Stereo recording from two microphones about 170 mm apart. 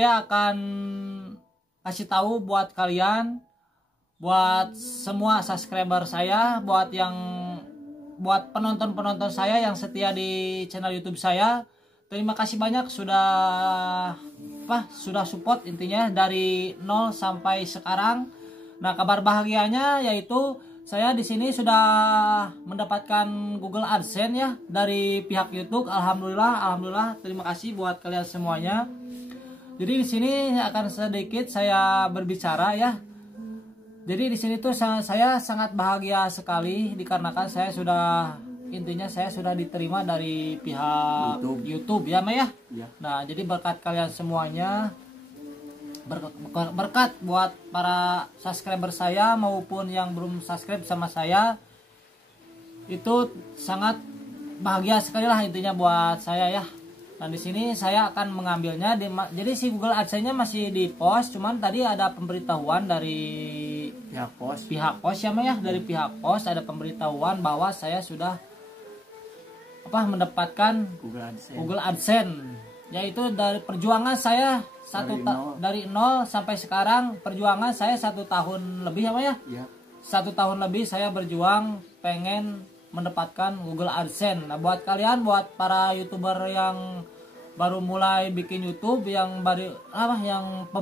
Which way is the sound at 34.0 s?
10° left (ahead or behind).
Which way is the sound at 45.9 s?
10° left (ahead or behind).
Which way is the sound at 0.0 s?
5° left (ahead or behind).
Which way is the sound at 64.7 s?
5° left (ahead or behind).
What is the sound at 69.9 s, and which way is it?
Speech, 10° left (ahead or behind).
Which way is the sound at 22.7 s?
10° left (ahead or behind).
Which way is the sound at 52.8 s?
5° left (ahead or behind).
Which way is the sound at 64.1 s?
15° right (ahead or behind).